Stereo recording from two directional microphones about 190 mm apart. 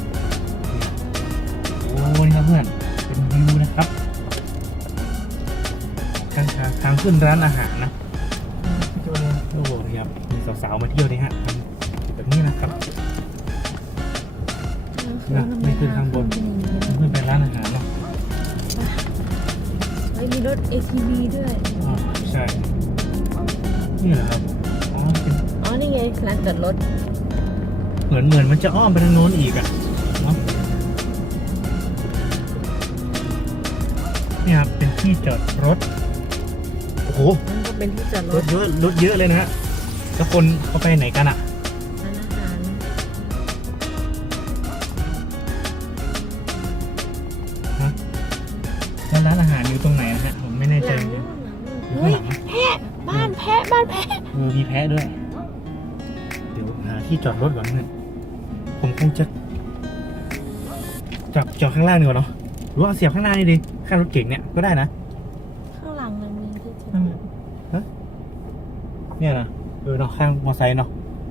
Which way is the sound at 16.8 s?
Centre (ahead or behind).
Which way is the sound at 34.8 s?
Centre (ahead or behind).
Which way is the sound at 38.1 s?
Centre (ahead or behind).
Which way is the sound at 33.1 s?
Centre (ahead or behind).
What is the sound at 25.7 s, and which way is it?
Speech, 20° right (ahead or behind).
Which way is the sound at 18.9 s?
Centre (ahead or behind).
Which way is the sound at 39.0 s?
40° left (ahead or behind).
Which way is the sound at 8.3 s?
Centre (ahead or behind).